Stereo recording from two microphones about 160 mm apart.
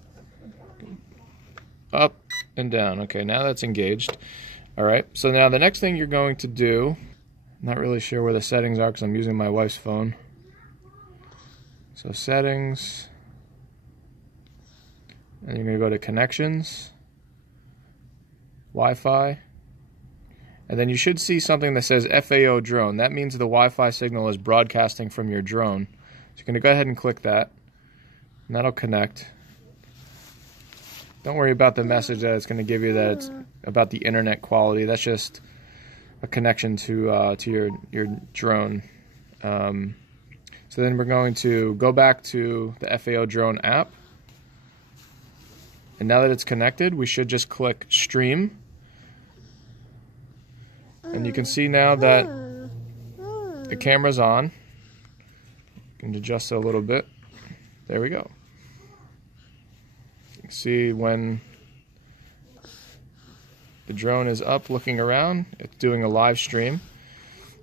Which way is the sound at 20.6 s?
70° right (ahead or behind).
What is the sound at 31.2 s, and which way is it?
Speech, 70° right (ahead or behind).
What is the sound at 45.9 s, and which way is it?
Speech, 70° right (ahead or behind).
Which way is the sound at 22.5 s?
70° right (ahead or behind).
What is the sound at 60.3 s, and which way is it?
Speech, 70° right (ahead or behind).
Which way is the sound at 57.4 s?
60° right (ahead or behind).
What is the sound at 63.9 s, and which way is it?
Speech, 60° right (ahead or behind).